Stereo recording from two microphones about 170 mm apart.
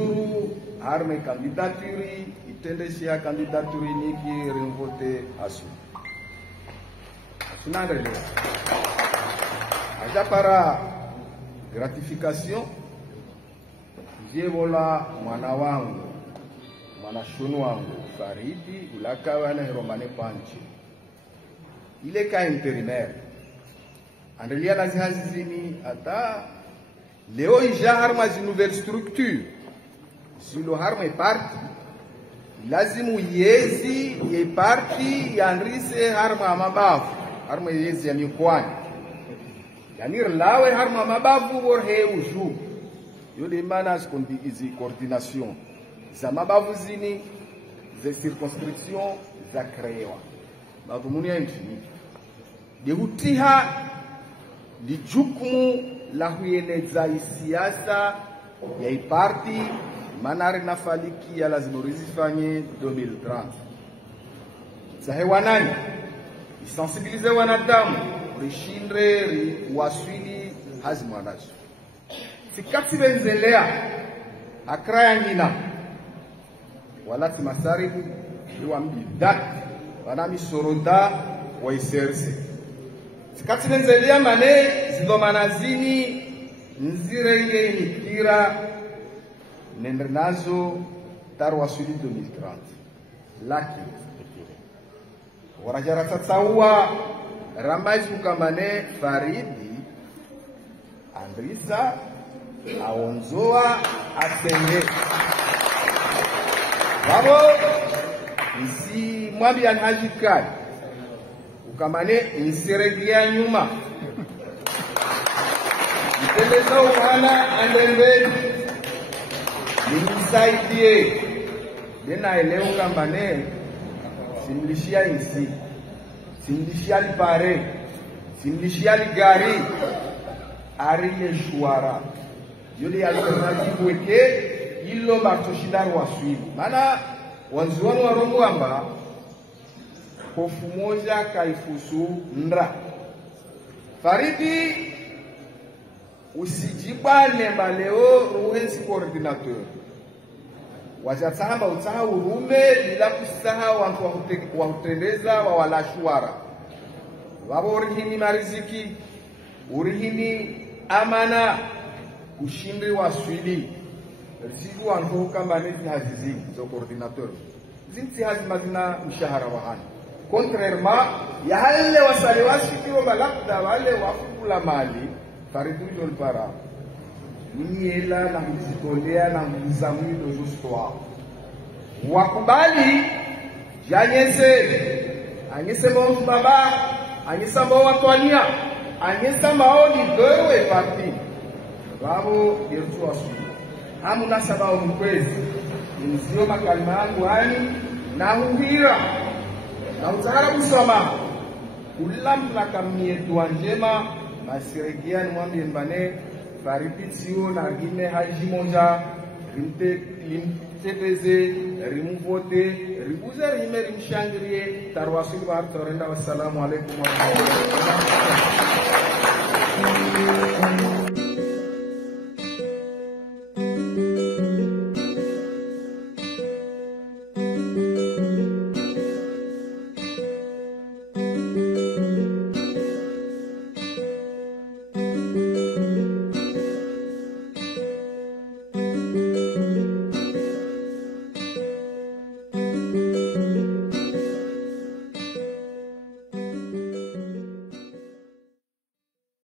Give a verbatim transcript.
Arme candidaturi itendesia candidaturi niki rinvote asu. Asunangre. Aja para gratification jevola mwana wangu mwana shunu wangu Faridi ulakawana Romane Panchi. Ile ka intérimaire. Andelia na zini ata leo ija harma zi nouvelle structure. Silo harma parti lazimu yezi ye parti yanrise harma mabavu harma yezi ya mikwani yanir lawe harma mabavu borhe uju yode manas kondi izi coordination za mabavu zini za circonscription za krewa madhumuni ya nchini de hutiha di jukumu la huyeneza siasa ya parti manari nafaliki ya lazima rizifanye deux mille trente. Sahe wanani isensibilize wanadamu rishindre ri waswili hazimu wanazo sikati benzelea akraya ngina walati masaribu iwa mbidat wanami soronda wa iserse sikati benzelea mane zidomanazini nzire ile inikira Nendranazo tarwasuli deux mille trente. Laki warajara tatsawa rambaji ukamane Faridi Andrisa aonzoa atende babo isi mwambi anhajikali ukamane insiregia nyuma iteleza uhana andembeni nisaidie dena eleo kambane simlishia insi simlishia lipare simlishia ligari arile shuara yule alternative weke ilo martoshidaru waswili mana wanzuwanu warongo amba hofu moja kaifusu ndra Faridi usijibane maleo ruhensi coordinateur wajatamba utaha urume bila kusaha wantu wa hutendeza wa walashuara wabo urihini mariziki urihini amana ushindri wa swili risiku wantu kama neti hazizi zo coordinateur zinti hazimazina mshahara wahani contrairement ya hale wasale wasikiro balakda wale wafukula mali Faridi ndo para niela na mzitolea na mzamui do justoire wakubali janyese anyese montu baba anyesa mbo watwania anyesa maoni dowe parti babo yetu asu hamuna sababu mkwezi nzio makalima yangu hani na huhira na utahara kusoma kulamla kamie duanjema masirigian mwambie mbane Faridi tiyo na gine haji moja rimpe limtepeze rimvote ribuza rime rimshangrie tarwasili wa hartorenda. Wassalamu alaikum wa rahmatullahi.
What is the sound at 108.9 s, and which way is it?
A man's voice, 10° right (ahead or behind).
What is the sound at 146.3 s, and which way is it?
A man's voice, centre (ahead or behind).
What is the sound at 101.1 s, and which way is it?
A man's voice, 10° right (ahead or behind).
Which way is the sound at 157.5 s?
Centre (ahead or behind).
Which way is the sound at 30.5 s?
10° right (ahead or behind).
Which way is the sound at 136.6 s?
Centre (ahead or behind).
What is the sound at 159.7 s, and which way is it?
A man's voice, centre (ahead or behind).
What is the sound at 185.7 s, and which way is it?
A man's voice, 10° right (ahead or behind).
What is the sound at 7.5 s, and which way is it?
Speech, 10° right (ahead or behind).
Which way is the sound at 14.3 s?
10° right (ahead or behind).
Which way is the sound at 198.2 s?
15° right (ahead or behind).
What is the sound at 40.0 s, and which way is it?
A man's voice, 10° right (ahead or behind).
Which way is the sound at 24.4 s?
Centre (ahead or behind).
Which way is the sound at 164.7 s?
10° right (ahead or behind).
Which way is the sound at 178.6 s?
15° right (ahead or behind).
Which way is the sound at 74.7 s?
Centre (ahead or behind).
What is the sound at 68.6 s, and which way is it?
A man's voice, centre (ahead or behind).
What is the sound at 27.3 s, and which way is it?
Music, centre (ahead or behind).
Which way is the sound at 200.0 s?
25° right (ahead or behind).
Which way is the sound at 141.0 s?
Centre (ahead or behind).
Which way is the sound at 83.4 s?
Centre (ahead or behind).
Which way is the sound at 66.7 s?
5° right (ahead or behind).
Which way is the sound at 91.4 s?
Centre (ahead or behind).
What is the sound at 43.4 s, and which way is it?
Music, centre (ahead or behind).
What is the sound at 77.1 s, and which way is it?
A man's voice, 10° right (ahead or behind).